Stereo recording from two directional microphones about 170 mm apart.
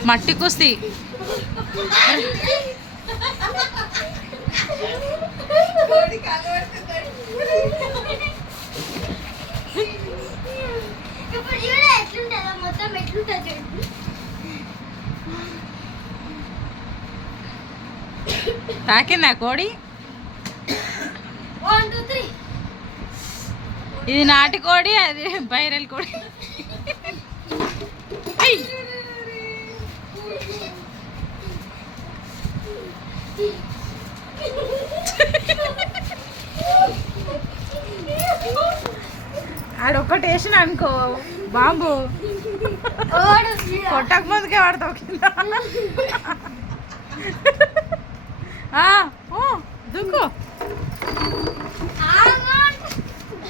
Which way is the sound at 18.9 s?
10° right (ahead or behind).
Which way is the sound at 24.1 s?
Centre (ahead or behind).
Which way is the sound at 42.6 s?
20° left (ahead or behind).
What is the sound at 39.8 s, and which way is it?
Speech, 15° left (ahead or behind).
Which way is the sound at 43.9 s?
15° left (ahead or behind).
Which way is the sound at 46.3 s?
15° left (ahead or behind).